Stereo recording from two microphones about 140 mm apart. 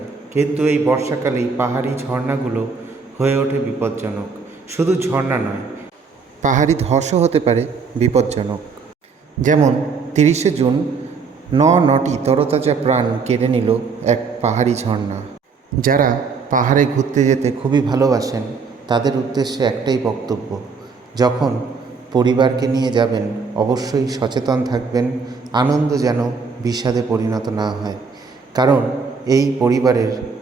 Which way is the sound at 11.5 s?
40° right (ahead or behind).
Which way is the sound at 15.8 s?
90° right.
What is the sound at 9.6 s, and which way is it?
A man's voice, 55° right (ahead or behind).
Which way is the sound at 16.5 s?
70° right (ahead or behind).